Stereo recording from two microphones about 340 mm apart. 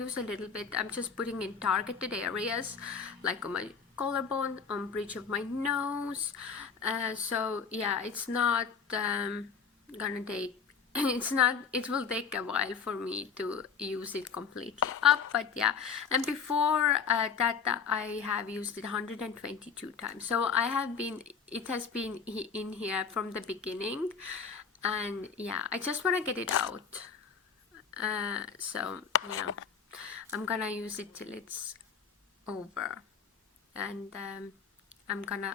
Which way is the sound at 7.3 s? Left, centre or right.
Centre.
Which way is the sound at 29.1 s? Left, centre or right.
Left.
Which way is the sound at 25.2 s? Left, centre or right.
Centre.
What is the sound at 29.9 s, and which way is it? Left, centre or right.
A woman's voice, centre.